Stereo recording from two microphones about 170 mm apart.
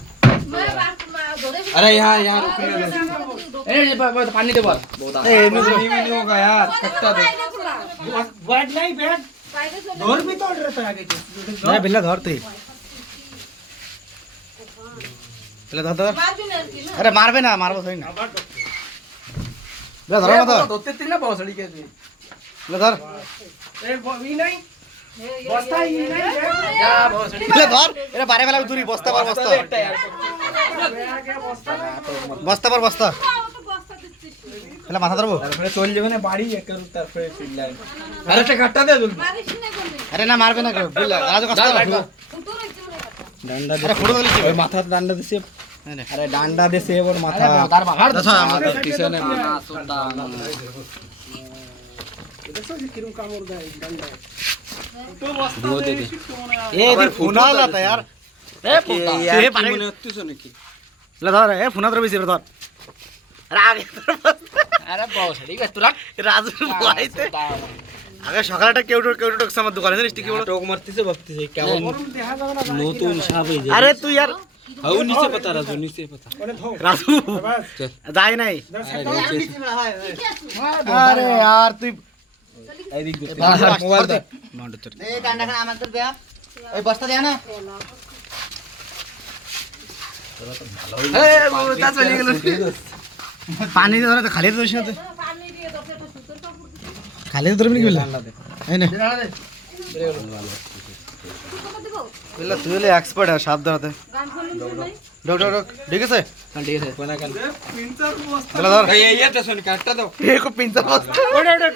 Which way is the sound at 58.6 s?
10° left (ahead or behind).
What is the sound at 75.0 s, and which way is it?
Speech, 40° left (ahead or behind).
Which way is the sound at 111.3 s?
Centre (ahead or behind).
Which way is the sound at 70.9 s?
35° left (ahead or behind).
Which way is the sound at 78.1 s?
10° left (ahead or behind).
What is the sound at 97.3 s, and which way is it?
A man's voice, 25° left (ahead or behind).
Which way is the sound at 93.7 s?
15° left (ahead or behind).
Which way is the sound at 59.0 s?
20° left (ahead or behind).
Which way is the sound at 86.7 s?
20° right (ahead or behind).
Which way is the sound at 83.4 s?
70° left (ahead or behind).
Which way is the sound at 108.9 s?
55° left (ahead or behind).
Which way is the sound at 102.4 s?
10° left (ahead or behind).